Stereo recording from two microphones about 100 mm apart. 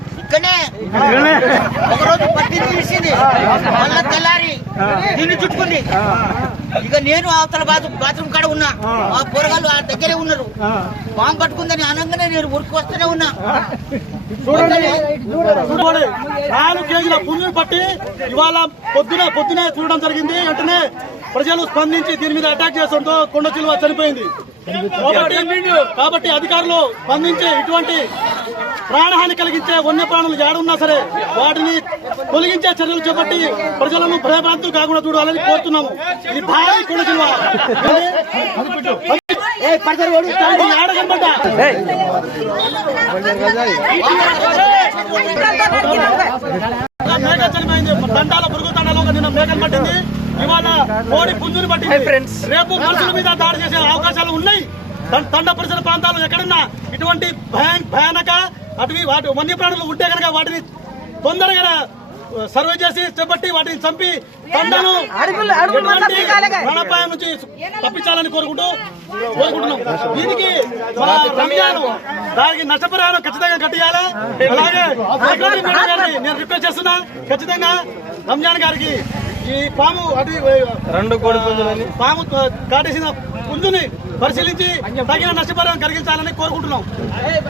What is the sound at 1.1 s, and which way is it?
Speech, 20° left (ahead or behind).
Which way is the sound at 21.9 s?
35° left (ahead or behind).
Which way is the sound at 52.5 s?
30° left (ahead or behind).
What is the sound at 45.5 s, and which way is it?
Chatter, 20° right (ahead or behind).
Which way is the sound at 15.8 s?
30° left (ahead or behind).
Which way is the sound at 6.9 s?
45° left (ahead or behind).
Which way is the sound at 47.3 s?
40° left (ahead or behind).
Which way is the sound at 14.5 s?
50° left (ahead or behind).